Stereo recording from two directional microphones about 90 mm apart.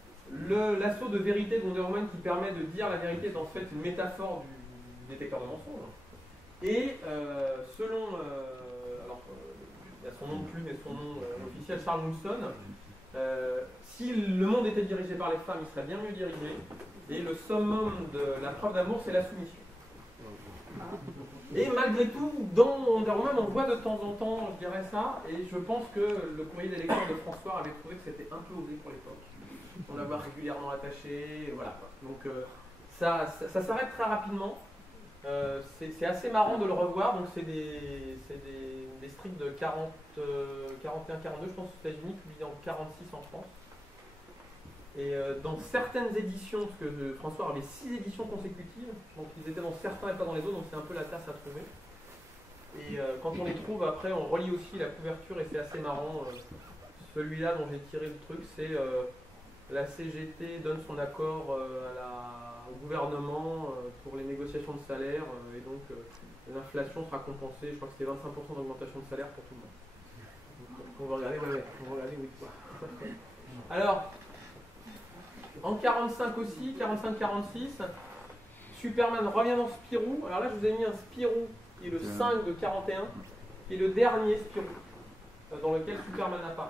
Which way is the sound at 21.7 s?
Centre (ahead or behind).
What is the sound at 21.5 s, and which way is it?
Speech, 25° right (ahead or behind).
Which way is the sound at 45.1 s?
5° right (ahead or behind).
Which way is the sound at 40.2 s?
Centre (ahead or behind).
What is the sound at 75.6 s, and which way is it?
A man's voice, 10° right (ahead or behind).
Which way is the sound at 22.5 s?
Centre (ahead or behind).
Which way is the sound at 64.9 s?
20° right (ahead or behind).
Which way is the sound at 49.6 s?
15° right (ahead or behind).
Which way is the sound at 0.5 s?
10° right (ahead or behind).